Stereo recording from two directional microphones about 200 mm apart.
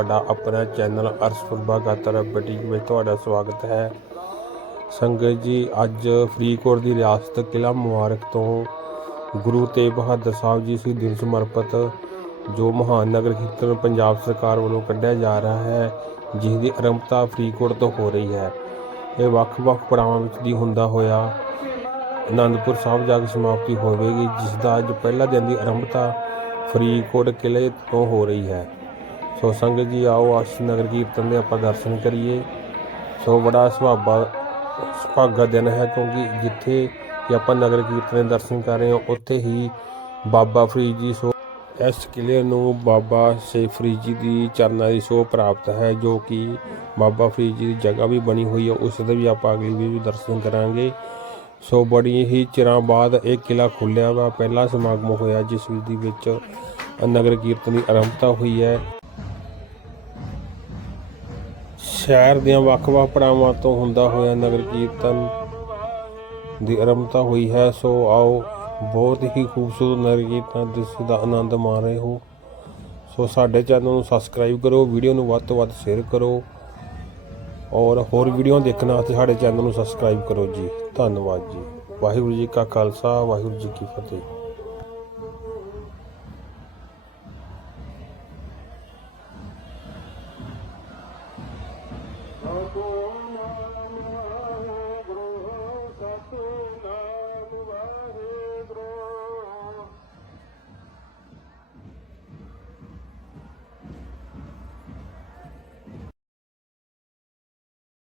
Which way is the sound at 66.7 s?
45° right (ahead or behind).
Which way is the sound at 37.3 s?
25° right (ahead or behind).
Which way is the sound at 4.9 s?
25° right (ahead or behind).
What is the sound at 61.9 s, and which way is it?
Speech, 50° right (ahead or behind).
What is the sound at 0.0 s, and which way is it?
Speech, 30° right (ahead or behind).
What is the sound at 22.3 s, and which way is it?
A man's voice, 25° right (ahead or behind).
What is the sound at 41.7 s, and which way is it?
Speech, 45° right (ahead or behind).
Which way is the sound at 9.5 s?
25° right (ahead or behind).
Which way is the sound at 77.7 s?
40° right (ahead or behind).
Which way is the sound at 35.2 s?
25° right (ahead or behind).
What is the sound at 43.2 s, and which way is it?
Speech, 45° right (ahead or behind).